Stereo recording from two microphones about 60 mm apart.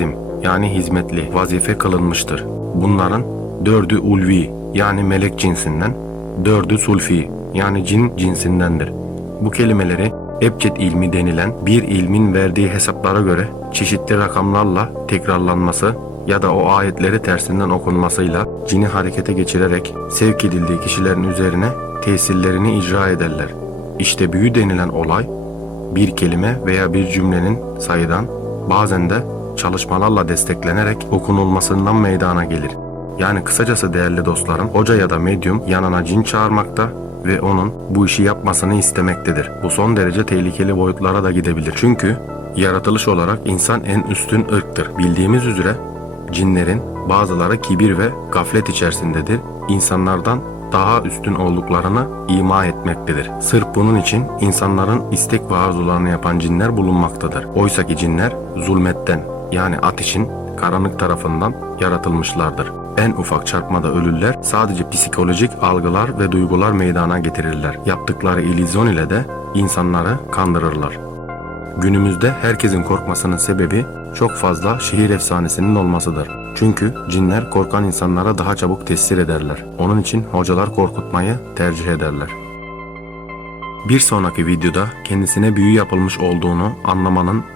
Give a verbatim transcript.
yani hizmetli vazife kılınmıştır. Bunların dördü ulvi yani melek cinsinden, dördü sulfi yani cin cinsindendir. Bu kelimeleri ebced ilmi denilen bir ilmin verdiği hesaplara göre çeşitli rakamlarla tekrarlanması ya da o ayetleri tersinden okunmasıyla cini harekete geçirerek sevk edildiği kişilerin üzerine tesirlerini icra ederler. İşte büyü denilen olay bir kelime veya bir cümlenin sayıdan, bazen de çalışmalarla desteklenerek okunulmasından meydana gelir. Yani kısacası değerli dostlarım, hoca ya da medyum yanına cin çağırmakta ve onun bu işi yapmasını istemektedir. Bu son derece tehlikeli boyutlara da gidebilir. Çünkü yaratılış olarak insan en üstün ırktır. Bildiğimiz üzere cinlerin bazıları kibir ve gaflet içerisindedir. İnsanlardan daha üstün olduklarını ima etmektedir. Sırf bunun için insanların istek ve arzularını yapan cinler bulunmaktadır. Oysa ki cinler zulmetten yani ateşin karanlık tarafından yaratılmışlardır. En ufak çarpmada ölürler, sadece psikolojik algılar ve duygular meydana getirirler. Yaptıkları illüzyon ile de insanları kandırırlar. Günümüzde herkesin korkmasının sebebi çok fazla şehir efsanesinin olmasıdır. Çünkü cinler korkan insanlara daha çabuk tesir ederler. Onun için hocalar korkutmayı tercih ederler. Bir sonraki videoda kendisine büyü yapılmış olduğunu anlamanın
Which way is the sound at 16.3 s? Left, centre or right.
Left.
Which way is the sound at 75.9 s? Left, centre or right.
Left.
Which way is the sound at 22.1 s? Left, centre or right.
Left.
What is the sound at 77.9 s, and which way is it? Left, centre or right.
Speech, left.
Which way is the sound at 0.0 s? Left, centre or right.
Centre.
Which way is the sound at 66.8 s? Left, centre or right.
Left.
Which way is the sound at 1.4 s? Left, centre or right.
Left.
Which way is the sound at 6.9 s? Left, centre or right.
Left.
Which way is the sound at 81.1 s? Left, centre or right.
Left.